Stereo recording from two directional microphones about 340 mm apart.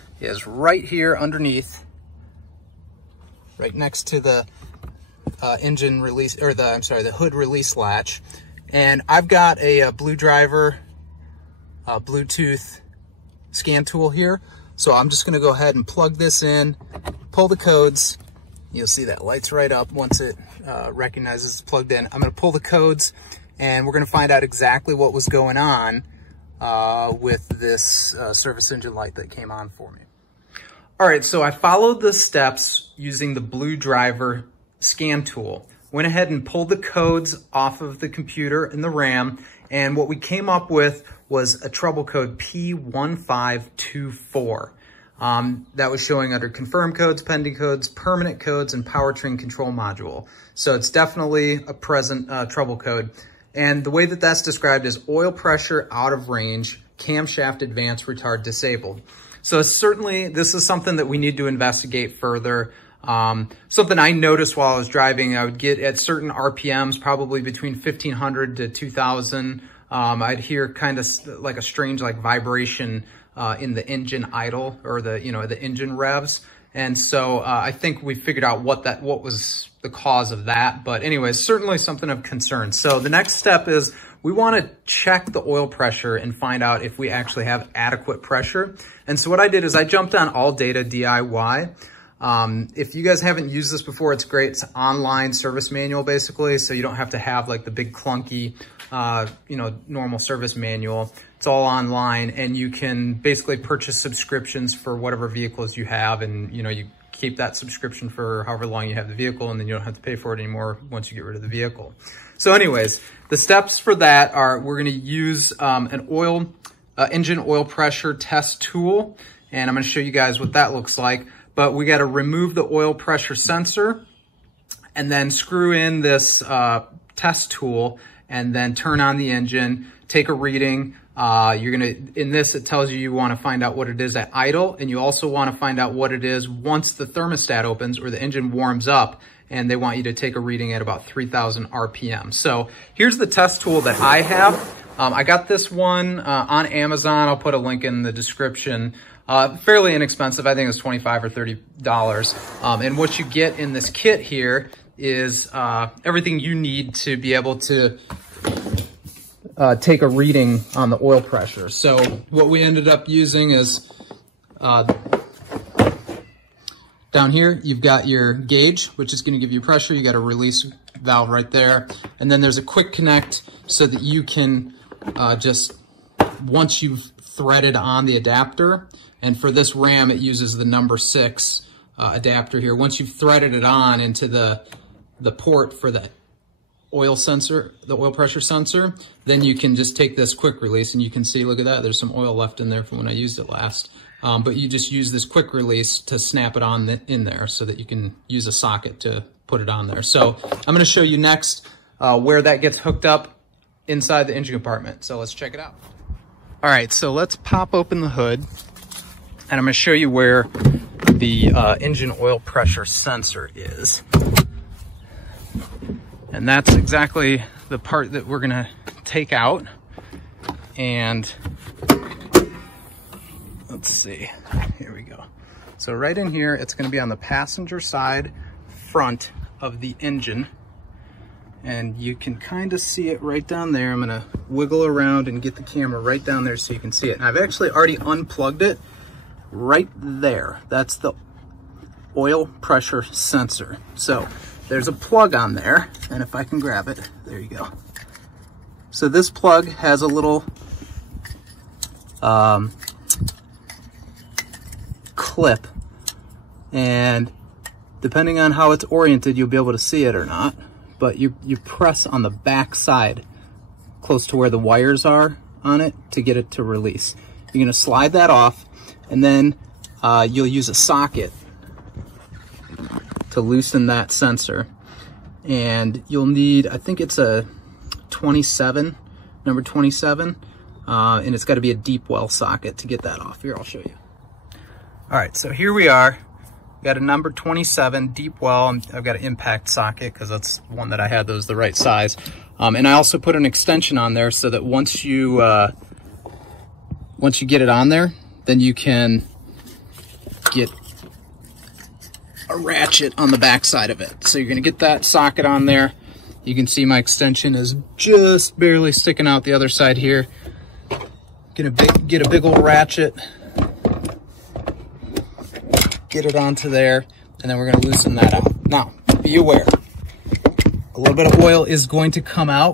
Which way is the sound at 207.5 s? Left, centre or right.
Centre.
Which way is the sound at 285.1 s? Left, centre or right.
Centre.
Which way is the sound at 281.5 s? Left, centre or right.
Centre.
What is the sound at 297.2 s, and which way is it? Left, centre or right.
Speech, centre.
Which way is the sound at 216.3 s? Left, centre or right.
Centre.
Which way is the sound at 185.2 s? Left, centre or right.
Centre.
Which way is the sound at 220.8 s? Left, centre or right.
Centre.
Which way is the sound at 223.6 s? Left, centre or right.
Centre.